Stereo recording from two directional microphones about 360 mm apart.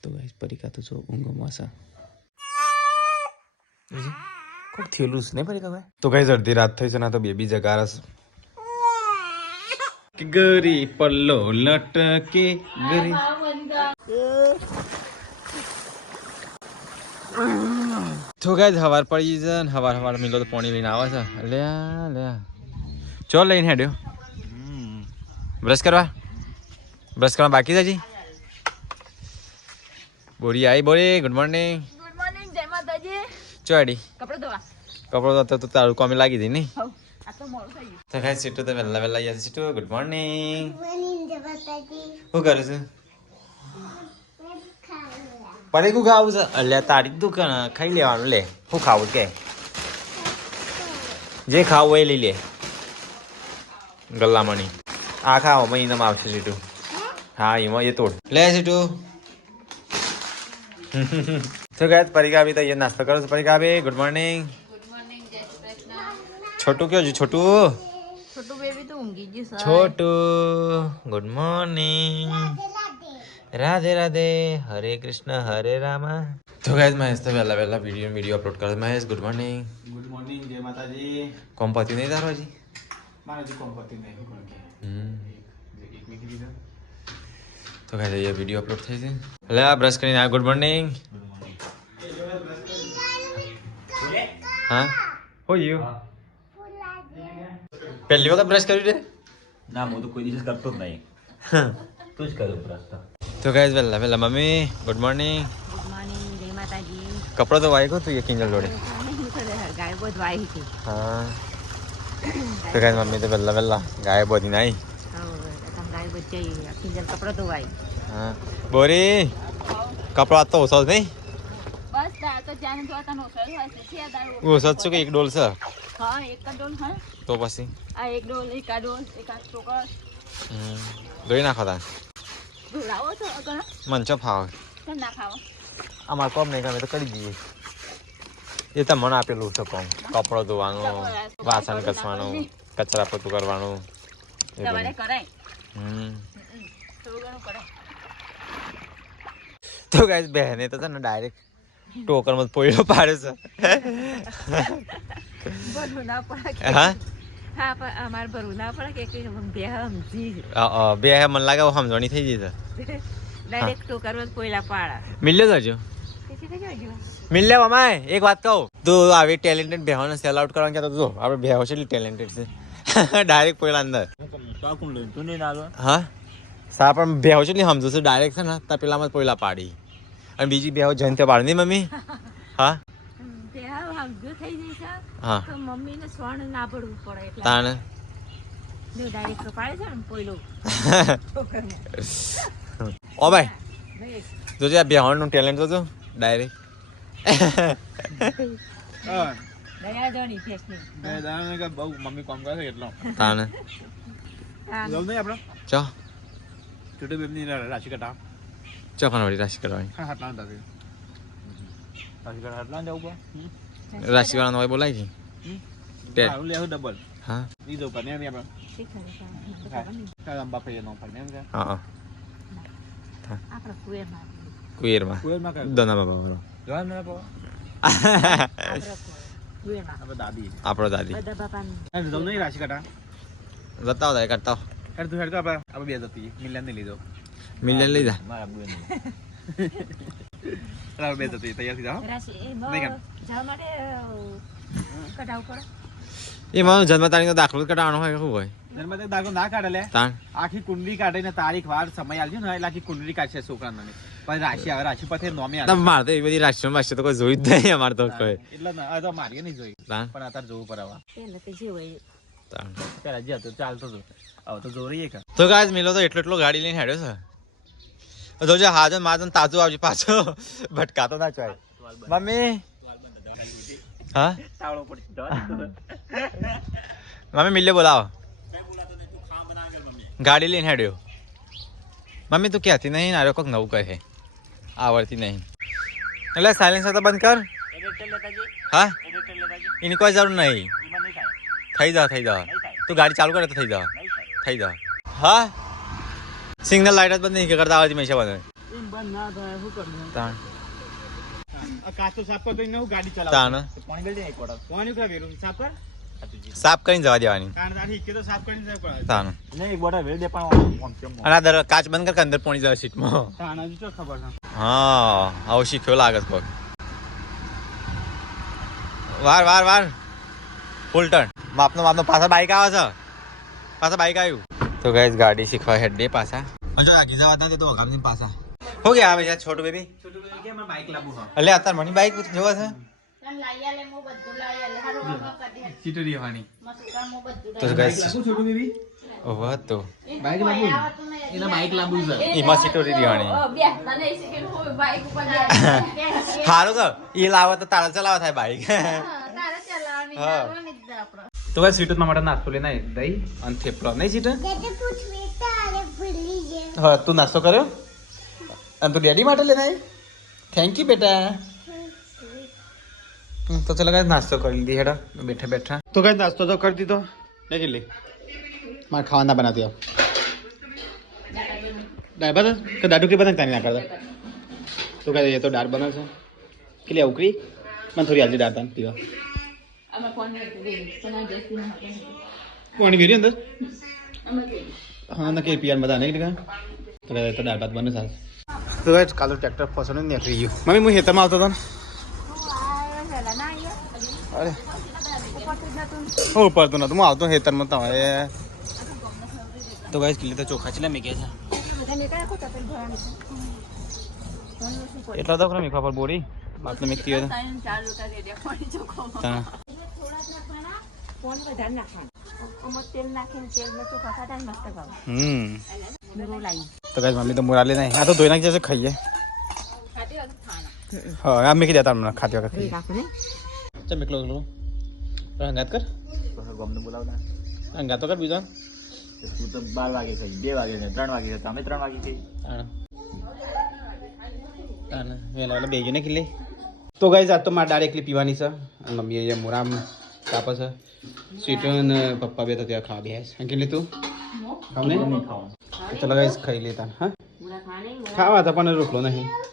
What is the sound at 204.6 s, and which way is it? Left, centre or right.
Speech, centre.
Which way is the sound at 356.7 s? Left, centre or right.
Centre.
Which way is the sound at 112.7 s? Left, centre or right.
Centre.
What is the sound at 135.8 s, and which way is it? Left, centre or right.
Speech, centre.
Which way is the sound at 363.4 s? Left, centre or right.
Centre.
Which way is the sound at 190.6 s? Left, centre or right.
Centre.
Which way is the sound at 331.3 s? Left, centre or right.
Centre.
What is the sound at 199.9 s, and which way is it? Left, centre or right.
Speech, right.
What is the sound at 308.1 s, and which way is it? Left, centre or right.
Speech, left.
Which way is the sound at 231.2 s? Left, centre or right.
Centre.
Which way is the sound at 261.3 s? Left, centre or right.
Centre.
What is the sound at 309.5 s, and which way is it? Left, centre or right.
Speech, centre.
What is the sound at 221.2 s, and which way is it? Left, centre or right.
A man's voice, centre.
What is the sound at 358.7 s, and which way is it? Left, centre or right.
A man's voice, centre.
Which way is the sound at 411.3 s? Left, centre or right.
Centre.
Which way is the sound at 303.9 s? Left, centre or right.
Right.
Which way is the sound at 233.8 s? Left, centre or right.
Centre.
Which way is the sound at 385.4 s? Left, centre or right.
Centre.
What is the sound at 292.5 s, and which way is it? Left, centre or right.
Car alarm, centre.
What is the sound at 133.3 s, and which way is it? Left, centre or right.
Speech, centre.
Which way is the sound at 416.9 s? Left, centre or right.
Centre.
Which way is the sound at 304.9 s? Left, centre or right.
Left.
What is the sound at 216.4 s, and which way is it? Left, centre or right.
Speech, centre.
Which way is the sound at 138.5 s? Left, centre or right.
Centre.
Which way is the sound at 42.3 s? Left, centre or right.
Centre.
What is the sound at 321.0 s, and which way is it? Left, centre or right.
Speech, centre.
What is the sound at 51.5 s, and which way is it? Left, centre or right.
A man's voice, centre.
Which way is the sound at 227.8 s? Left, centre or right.
Centre.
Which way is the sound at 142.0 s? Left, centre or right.
Centre.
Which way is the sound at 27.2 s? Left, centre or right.
Centre.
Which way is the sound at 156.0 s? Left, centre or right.
Centre.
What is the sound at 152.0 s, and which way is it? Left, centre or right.
Speech, centre.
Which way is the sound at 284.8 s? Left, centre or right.
Centre.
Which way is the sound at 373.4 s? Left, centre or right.
Left.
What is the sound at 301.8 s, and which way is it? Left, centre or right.
Speech, left.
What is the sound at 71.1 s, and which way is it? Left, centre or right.
A man's voice, centre.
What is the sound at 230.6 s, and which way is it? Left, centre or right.
A man's voice, centre.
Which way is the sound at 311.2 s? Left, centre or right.
Centre.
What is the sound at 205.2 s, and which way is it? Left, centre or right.
A man's voice, centre.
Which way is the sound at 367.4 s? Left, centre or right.
Centre.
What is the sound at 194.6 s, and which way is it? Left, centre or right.
A man's voice, centre.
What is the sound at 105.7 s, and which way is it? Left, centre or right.
Vehicle, centre.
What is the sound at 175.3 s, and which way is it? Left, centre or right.
Speech, centre.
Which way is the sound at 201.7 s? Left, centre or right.
Centre.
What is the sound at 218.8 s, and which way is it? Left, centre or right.
Speech, right.